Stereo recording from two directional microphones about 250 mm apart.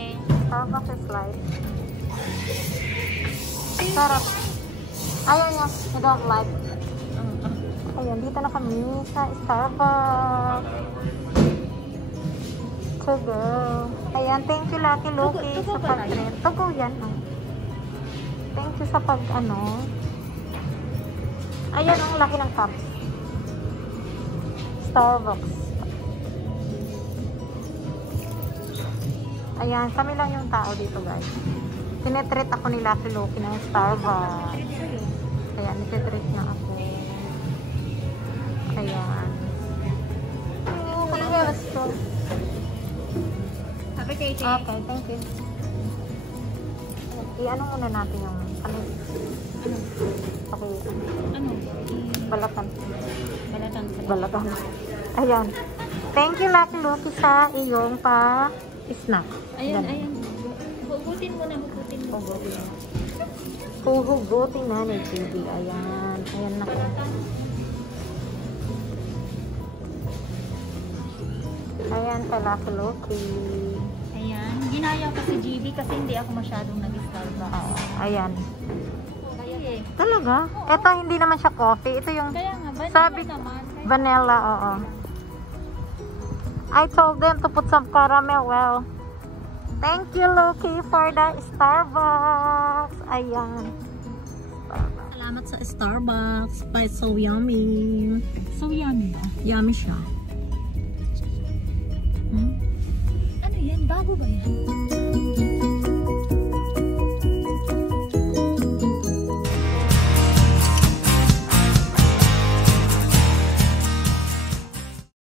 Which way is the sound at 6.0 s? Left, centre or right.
Centre.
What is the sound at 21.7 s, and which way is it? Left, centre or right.
Speech, centre.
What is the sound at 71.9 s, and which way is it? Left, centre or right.
Speech, centre.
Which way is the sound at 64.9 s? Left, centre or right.
Left.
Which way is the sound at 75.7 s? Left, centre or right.
Centre.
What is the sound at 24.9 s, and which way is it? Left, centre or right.
Speech, centre.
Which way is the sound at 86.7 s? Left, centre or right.
Centre.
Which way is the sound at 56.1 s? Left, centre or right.
Centre.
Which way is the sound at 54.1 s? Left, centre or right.
Centre.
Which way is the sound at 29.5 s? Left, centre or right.
Centre.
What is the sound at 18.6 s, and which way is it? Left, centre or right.
Speech, centre.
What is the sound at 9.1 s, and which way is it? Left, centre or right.
Speech, centre.